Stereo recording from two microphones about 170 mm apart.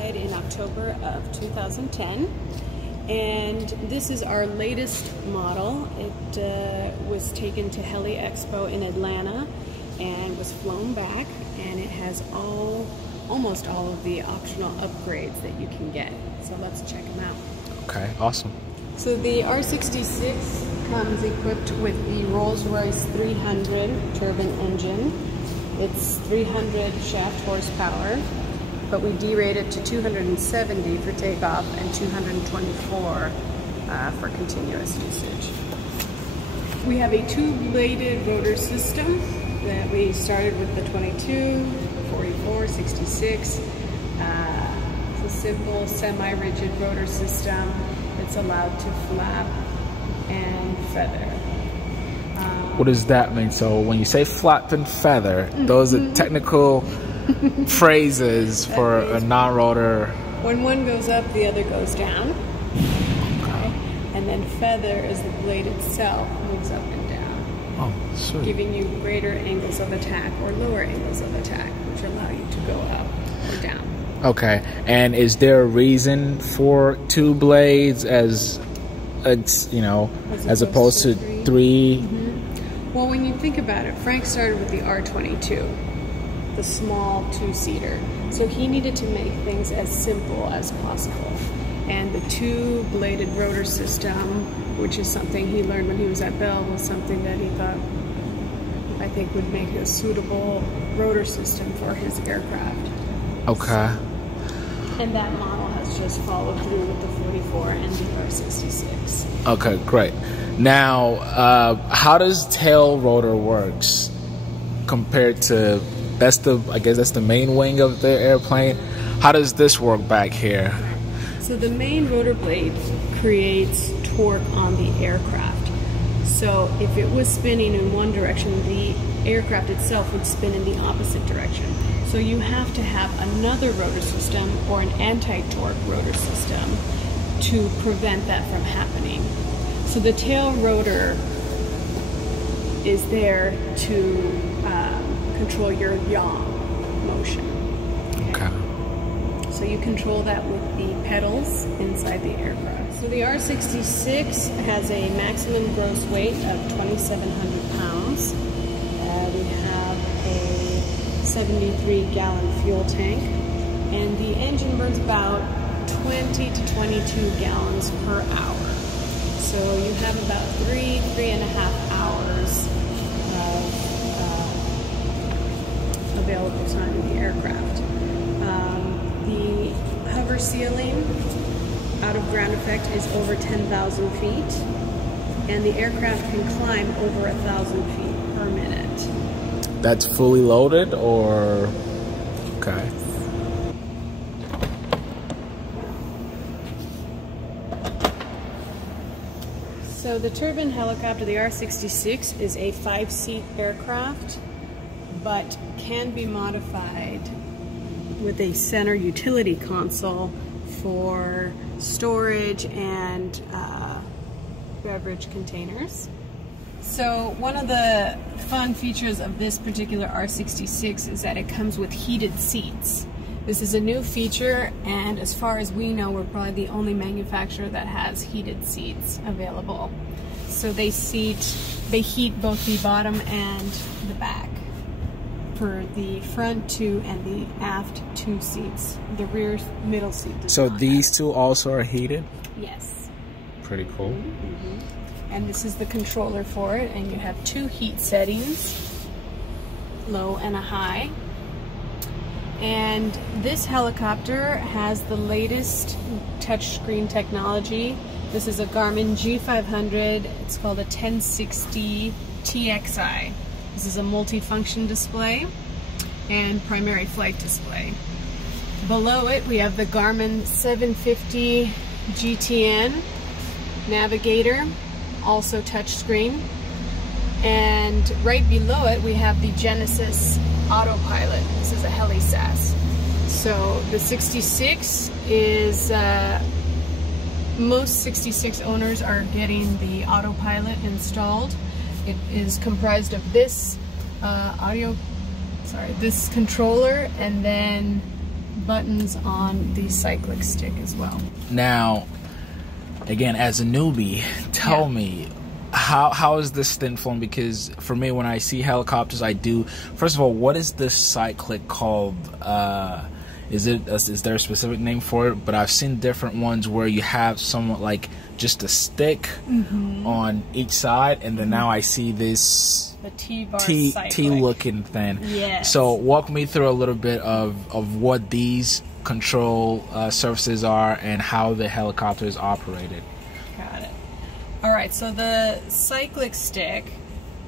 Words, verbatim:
In October of two thousand ten, and this is our latest model. It uh, was taken to Heli Expo in Atlanta and was flown back, and it has all almost all of the optional upgrades that you can get. So let's check them out. Okay, awesome. So the R sixty-six comes equipped with the Rolls-Royce three hundred turbine engine. It's three hundred shaft horsepower, but we derated to two hundred seventy for takeoff and two hundred twenty-four uh, for continuous usage. We have a two-bladed rotor system that we started with the twenty-two, forty-four, sixty-six. Uh, it's a simple semi-rigid rotor system that's allowed to flap and feather. Um, what does that mean? So when you say flap and feather, those are technical phrases for a non-rotor. When one goes up, the other goes down. Okay. And then feather is the blade itself moves up and down. Oh, sweet. Giving you greater angles of attack or lower angles of attack, which allow you to go up or down. Okay. And is there a reason for two blades as, as you know, as, as opposed, opposed to three? three? Mm-hmm. Well, when you think about it, Frank started with the R twenty-two. The small two-seater. So he needed to make things as simple as possible. And the two-bladed rotor system, which is something he learned when he was at Bell, was something that he thought, I think, would make a suitable rotor system for his aircraft. Okay. So, and that model has just followed through with the forty-four and the R sixty-six. Okay, great. Now, uh, how does tail rotor works compared to That's the, I guess that's the main wing of the airplane. How does this work back here? So the main rotor blade creates torque on the aircraft. So if it was spinning in one direction, the aircraft itself would spin in the opposite direction. So you have to have another rotor system or an anti-torque rotor system to prevent that from happening. So the tail rotor is there to uh, control your yaw motion. Okay. okay. So you control that with the pedals inside the aircraft. So the R sixty-six has a maximum gross weight of twenty-seven hundred pounds. Uh, we have a seventy-three gallon fuel tank, and the engine burns about twenty to twenty-two gallons per hour. So you have about three, three and a half hours of uh, available time in the aircraft. Um, the hover ceiling out of ground effect is over ten thousand feet, and the aircraft can climb over a thousand feet per minute. That's fully loaded, or okay? So the turbine helicopter, the R sixty-six, is a five-seat aircraft, but can be modified with a center utility console for storage and uh, beverage containers. So one of the fun features of this particular R sixty-six is that it comes with heated seats. This is a new feature, and as far as we know, we're probably the only manufacturer that has heated seats available. So they seat, they heat both the bottom and the back for the front two and the aft two seats. The rear middle seat does So not these have. two also are heated? Yes. Pretty cool. Mm-hmm. And this is the controller for it, and you have two heat settings, low and a high. And this helicopter has the latest touchscreen technology. This is a Garmin G five hundred. It's called a ten sixty T X I. This is a multifunction display and primary flight display. Below it, we have the Garmin seven fifty G T N Navigator, also touchscreen. And right below it, we have the Genesis Autopilot. This is a HeliSAS. So the sixty-six is, uh, most sixty-six owners are getting the Autopilot installed. It is comprised of this uh, audio, sorry, this controller, and then buttons on the cyclic stick as well. Now, again, as a newbie, tell yeah. me, How how is this thin flown? Because for me, when I see helicopters, I do. First of all, what is this cyclic called? Uh, is it a, is there a specific name for it? But I've seen different ones where you have somewhat like just a stick mm-hmm. on each side, and then mm-hmm. now I see this the T-bar T T looking thing. Yes. So walk me through a little bit of of what these control uh, surfaces are and how the helicopter is operated. Got it. All right, so the cyclic stick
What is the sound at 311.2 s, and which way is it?
Speech, centre (ahead or behind).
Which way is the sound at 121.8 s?
50° right (ahead or behind).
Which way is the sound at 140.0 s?
40° right (ahead or behind).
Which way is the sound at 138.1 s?
45° right (ahead or behind).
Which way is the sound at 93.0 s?
65° left (ahead or behind).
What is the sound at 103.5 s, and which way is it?
Speech, centre (ahead or behind).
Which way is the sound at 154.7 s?
45° right (ahead or behind).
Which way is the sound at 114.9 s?
20° left (ahead or behind).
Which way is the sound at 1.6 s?
35° right (ahead or behind).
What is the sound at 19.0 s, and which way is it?
Speech, 30° left (ahead or behind).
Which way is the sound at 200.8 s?
45° right (ahead or behind).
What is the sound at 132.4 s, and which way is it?
Speech, 45° right (ahead or behind).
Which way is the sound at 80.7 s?
30° left (ahead or behind).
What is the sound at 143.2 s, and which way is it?
Speech, 50° right (ahead or behind).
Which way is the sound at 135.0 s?
40° right (ahead or behind).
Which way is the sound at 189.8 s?
30° right (ahead or behind).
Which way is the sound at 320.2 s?
20° right (ahead or behind).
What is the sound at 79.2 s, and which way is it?
Speech, 15° left (ahead or behind).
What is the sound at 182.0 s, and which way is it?
Speech, 60° right (ahead or behind).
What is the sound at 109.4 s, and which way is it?
Speech, 5° right (ahead or behind).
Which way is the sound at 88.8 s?
30° left (ahead or behind).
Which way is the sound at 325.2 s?
Centre (ahead or behind).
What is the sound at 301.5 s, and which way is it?
Speech, 5° left (ahead or behind).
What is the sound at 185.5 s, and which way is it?
Speech, 60° right (ahead or behind).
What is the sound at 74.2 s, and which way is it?
A man's voice, 5° left (ahead or behind).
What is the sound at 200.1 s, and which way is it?
Speech, 25° right (ahead or behind).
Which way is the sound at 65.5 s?
55° left (ahead or behind).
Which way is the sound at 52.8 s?
10° left (ahead or behind).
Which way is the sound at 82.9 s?
65° left (ahead or behind).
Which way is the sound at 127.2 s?
50° right (ahead or behind).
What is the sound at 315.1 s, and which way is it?
Speech, 5° right (ahead or behind).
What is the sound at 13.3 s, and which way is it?
Speech, 60° right (ahead or behind).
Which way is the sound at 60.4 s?
50° left (ahead or behind).